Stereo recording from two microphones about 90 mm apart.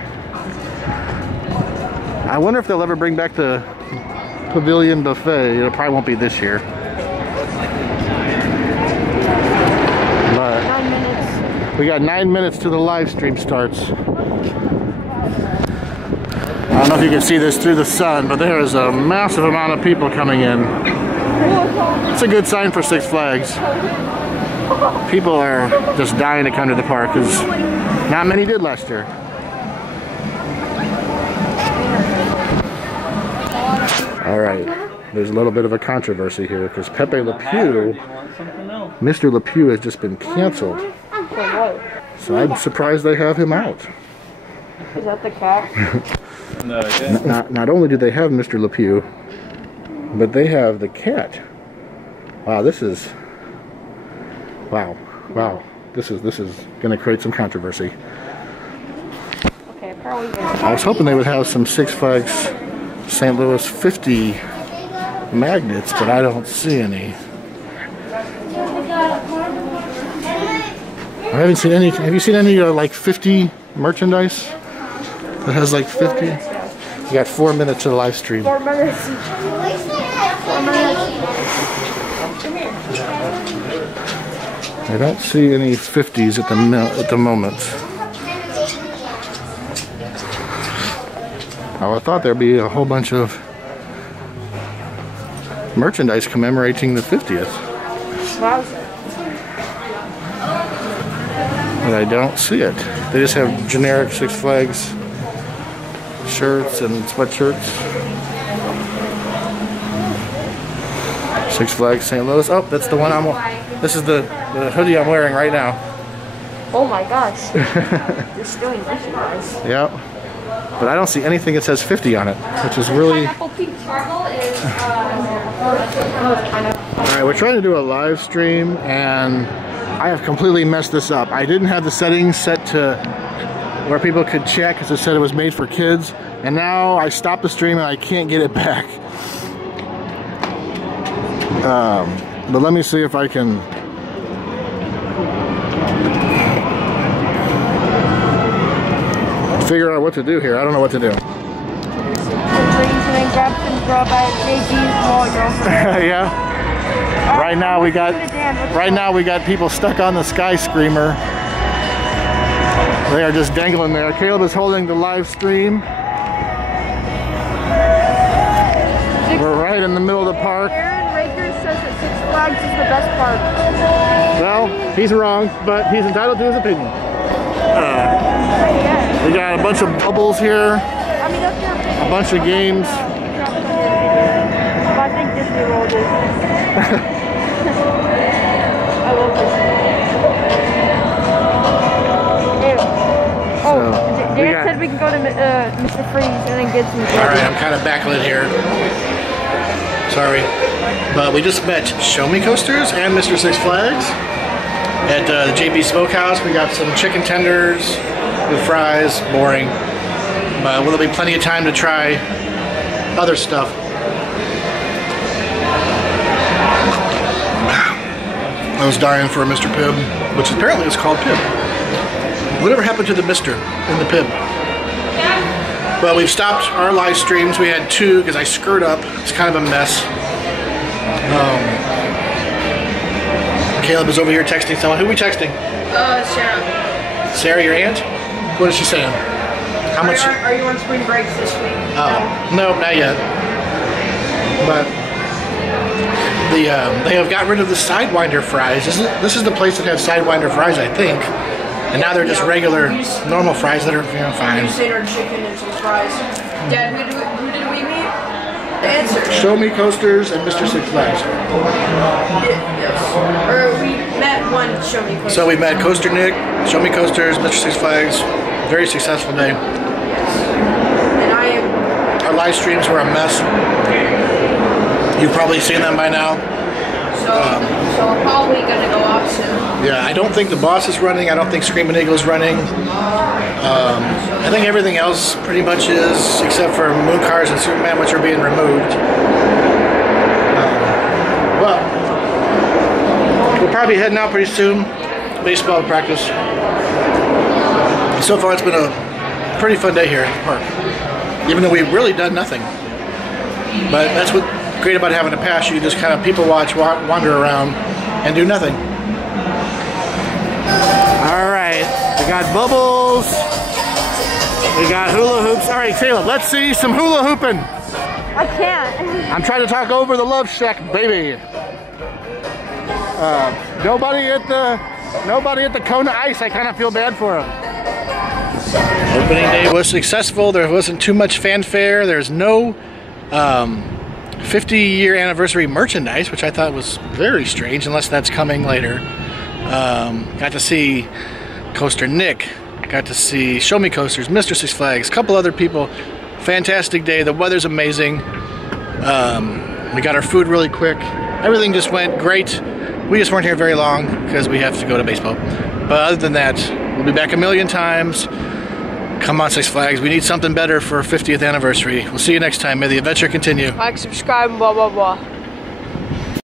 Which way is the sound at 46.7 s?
15° left (ahead or behind).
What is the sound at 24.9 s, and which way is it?
Speech, 5° left (ahead or behind).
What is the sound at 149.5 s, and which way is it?
Speech, 25° left (ahead or behind).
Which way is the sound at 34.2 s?
30° left (ahead or behind).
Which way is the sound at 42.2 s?
30° left (ahead or behind).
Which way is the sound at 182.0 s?
5° left (ahead or behind).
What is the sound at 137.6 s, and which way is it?
Speech, 30° left (ahead or behind).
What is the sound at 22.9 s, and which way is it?
A man's voice, 5° left (ahead or behind).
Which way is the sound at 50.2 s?
40° left (ahead or behind).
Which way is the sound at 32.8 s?
15° left (ahead or behind).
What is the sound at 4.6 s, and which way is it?
Speech, 50° left (ahead or behind).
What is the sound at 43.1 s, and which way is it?
Speech, 40° left (ahead or behind).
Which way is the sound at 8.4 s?
35° left (ahead or behind).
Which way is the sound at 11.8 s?
45° left (ahead or behind).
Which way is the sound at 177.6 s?
Centre (ahead or behind).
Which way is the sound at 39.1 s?
35° left (ahead or behind).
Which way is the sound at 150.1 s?
45° left (ahead or behind).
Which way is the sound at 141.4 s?
30° left (ahead or behind).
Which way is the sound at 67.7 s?
5° left (ahead or behind).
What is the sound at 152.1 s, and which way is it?
Music, 10° right (ahead or behind).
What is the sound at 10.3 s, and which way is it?
Vehicle, 40° left (ahead or behind).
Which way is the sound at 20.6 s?
15° left (ahead or behind).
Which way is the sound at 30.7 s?
35° left (ahead or behind).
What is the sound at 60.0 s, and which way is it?
A child's voice, 5° left (ahead or behind).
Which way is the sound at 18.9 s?
15° left (ahead or behind).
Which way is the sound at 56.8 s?
40° left (ahead or behind).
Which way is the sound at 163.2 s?
Centre (ahead or behind).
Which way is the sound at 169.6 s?
45° left (ahead or behind).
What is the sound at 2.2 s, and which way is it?
Speech, 30° left (ahead or behind).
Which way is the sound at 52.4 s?
35° left (ahead or behind).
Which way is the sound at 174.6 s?
30° left (ahead or behind).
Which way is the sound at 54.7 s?
35° left (ahead or behind).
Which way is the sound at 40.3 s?
50° left (ahead or behind).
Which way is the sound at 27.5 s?
15° left (ahead or behind).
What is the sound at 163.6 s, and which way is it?
Speech, 35° left (ahead or behind).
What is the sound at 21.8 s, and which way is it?
Speech, 20° left (ahead or behind).